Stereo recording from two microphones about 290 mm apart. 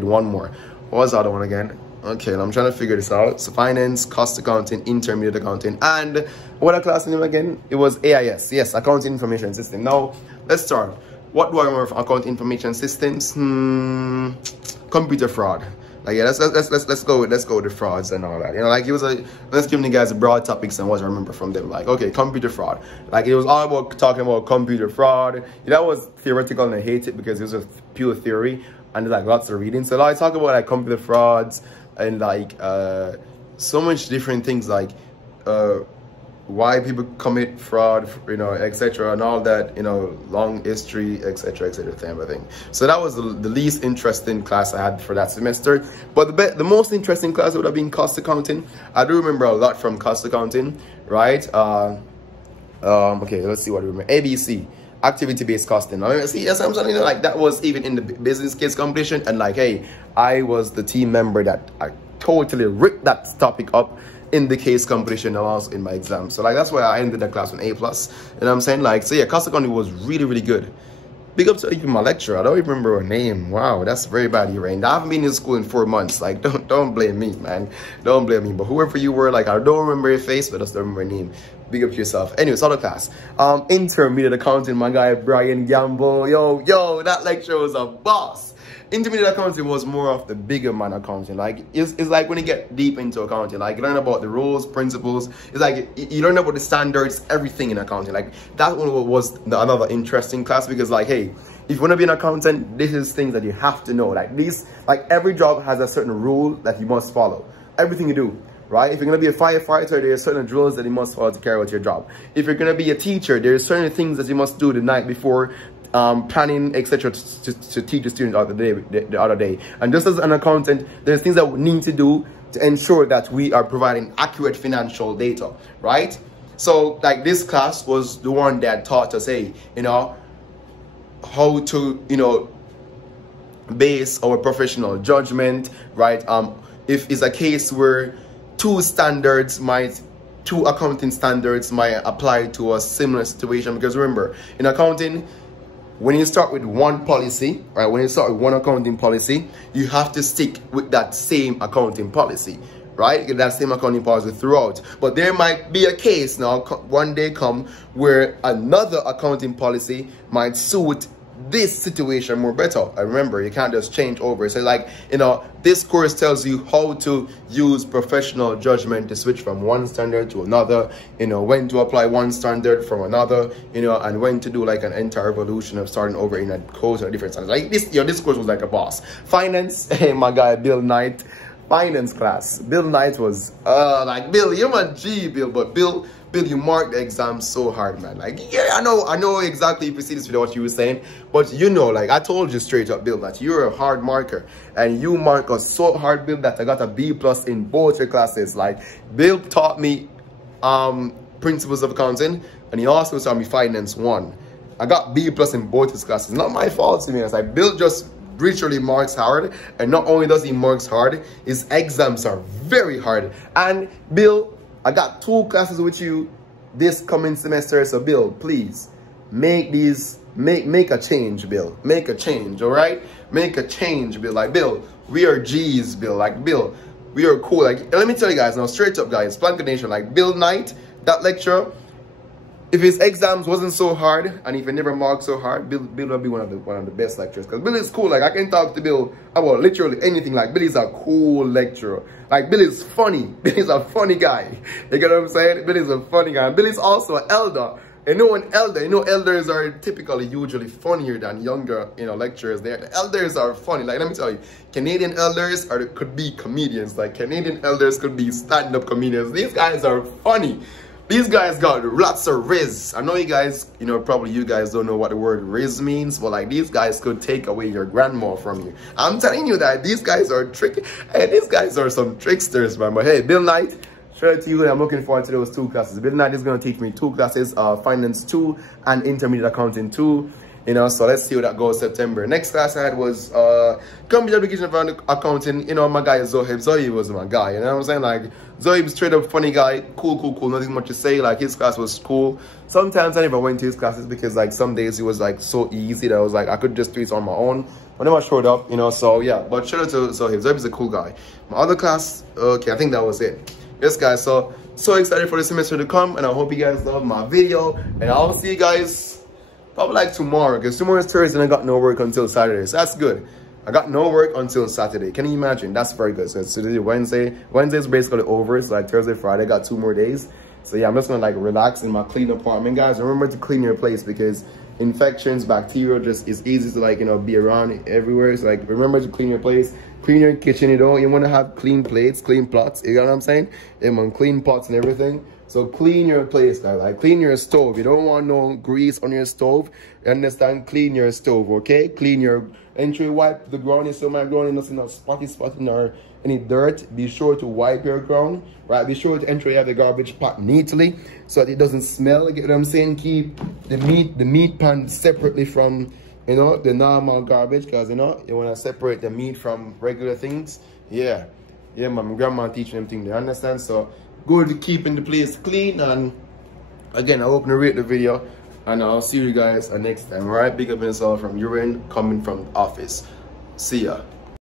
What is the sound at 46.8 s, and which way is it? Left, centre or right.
Speech, centre.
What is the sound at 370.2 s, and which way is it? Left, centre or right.
Speech, centre.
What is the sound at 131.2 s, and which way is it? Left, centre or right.
Speech, centre.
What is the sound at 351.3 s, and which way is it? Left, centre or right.
A man's voice, right.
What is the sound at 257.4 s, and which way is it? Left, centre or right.
A man's voice, centre.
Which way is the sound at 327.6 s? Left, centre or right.
Right.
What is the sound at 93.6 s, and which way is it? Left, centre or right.
A man's voice, centre.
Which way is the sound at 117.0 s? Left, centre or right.
Centre.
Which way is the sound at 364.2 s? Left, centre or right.
Centre.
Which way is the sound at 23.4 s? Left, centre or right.
Centre.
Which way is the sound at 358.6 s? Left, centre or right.
Centre.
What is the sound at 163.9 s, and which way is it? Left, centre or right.
Speech, centre.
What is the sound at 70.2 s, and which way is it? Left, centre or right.
Speech, centre.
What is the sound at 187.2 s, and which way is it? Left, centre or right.
Speech, centre.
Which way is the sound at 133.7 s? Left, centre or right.
Centre.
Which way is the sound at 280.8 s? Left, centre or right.
Centre.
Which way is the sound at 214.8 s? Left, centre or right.
Centre.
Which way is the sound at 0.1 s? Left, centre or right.
Centre.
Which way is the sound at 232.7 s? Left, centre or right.
Centre.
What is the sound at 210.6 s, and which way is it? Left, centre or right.
Speech, centre.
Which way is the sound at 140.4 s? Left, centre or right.
Centre.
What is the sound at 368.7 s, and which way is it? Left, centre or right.
A man's voice, centre.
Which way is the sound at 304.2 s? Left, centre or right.
Centre.